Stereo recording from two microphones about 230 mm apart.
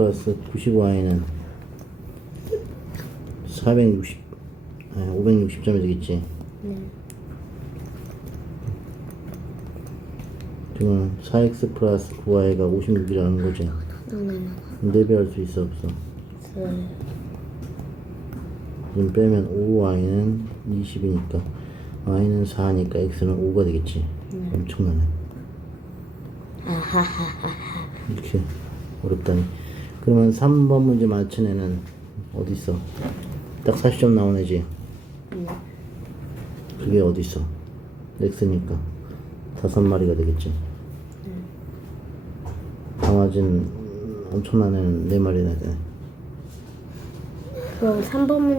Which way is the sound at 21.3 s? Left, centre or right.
Right.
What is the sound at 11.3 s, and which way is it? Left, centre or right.
Speech, right.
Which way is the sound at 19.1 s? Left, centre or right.
Right.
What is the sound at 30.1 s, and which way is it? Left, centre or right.
Speech, right.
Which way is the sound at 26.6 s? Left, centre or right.
Left.